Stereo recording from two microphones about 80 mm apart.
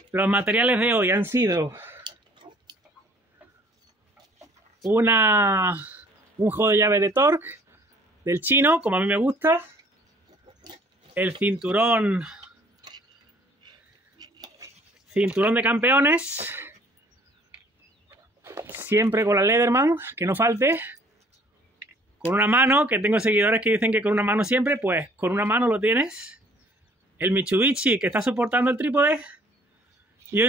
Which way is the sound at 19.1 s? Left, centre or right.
Right.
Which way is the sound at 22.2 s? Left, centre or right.
Right.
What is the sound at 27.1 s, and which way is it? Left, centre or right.
Speech, right.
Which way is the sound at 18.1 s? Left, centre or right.
Right.